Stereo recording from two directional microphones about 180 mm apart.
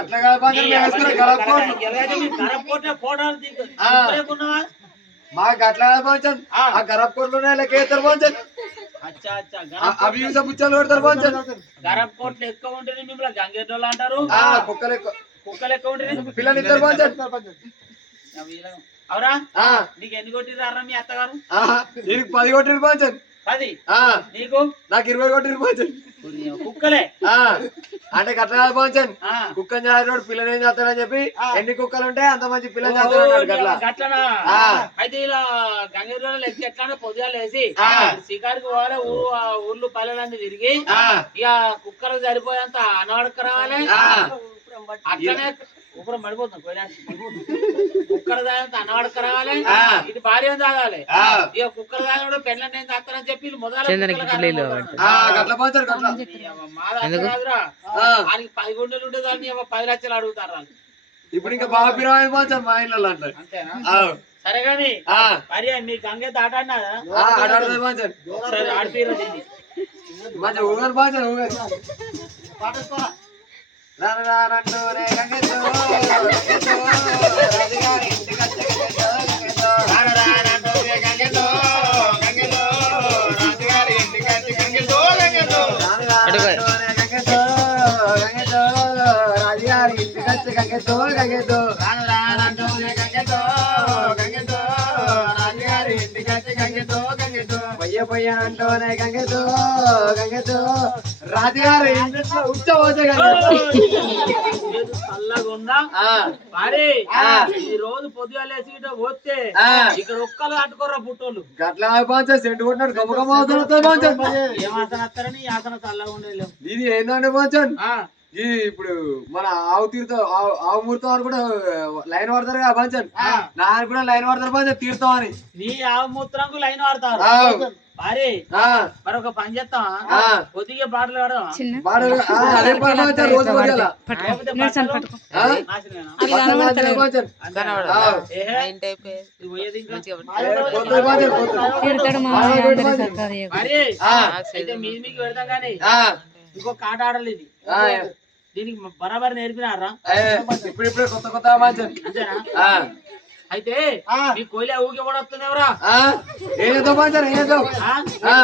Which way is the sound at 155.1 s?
10° left (ahead or behind).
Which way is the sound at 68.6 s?
30° left (ahead or behind).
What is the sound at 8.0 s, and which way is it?
A man's voice, 40° left (ahead or behind).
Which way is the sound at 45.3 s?
35° left (ahead or behind).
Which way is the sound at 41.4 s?
15° left (ahead or behind).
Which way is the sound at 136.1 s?
30° left (ahead or behind).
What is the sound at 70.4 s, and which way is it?
Music, 30° left (ahead or behind).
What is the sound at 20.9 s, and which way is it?
A man's voice, 30° left (ahead or behind).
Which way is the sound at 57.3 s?
35° left (ahead or behind).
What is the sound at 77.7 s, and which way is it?
Music, 40° left (ahead or behind).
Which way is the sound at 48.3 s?
30° left (ahead or behind).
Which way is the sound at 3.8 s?
35° left (ahead or behind).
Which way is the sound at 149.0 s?
5° left (ahead or behind).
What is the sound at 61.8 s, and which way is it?
A man's voice, 35° left (ahead or behind).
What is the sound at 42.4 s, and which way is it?
Speech, 40° left (ahead or behind).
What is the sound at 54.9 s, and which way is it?
A man's voice, 25° left (ahead or behind).